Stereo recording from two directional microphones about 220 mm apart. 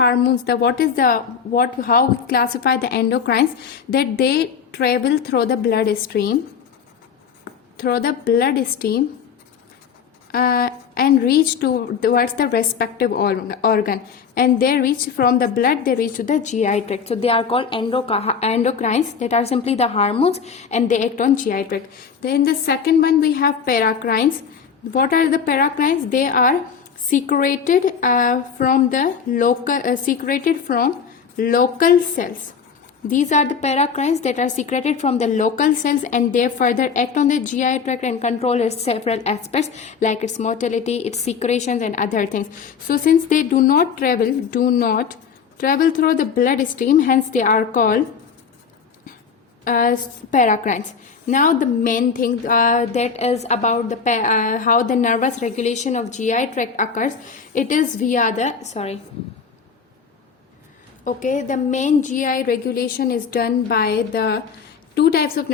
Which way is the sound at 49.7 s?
40° left (ahead or behind).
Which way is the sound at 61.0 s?
35° left (ahead or behind).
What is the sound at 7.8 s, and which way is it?
A woman's voice, 45° left (ahead or behind).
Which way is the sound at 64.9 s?
45° left (ahead or behind).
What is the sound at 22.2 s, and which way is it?
A woman's voice, 45° left (ahead or behind).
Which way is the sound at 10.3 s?
40° left (ahead or behind).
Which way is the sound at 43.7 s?
40° left (ahead or behind).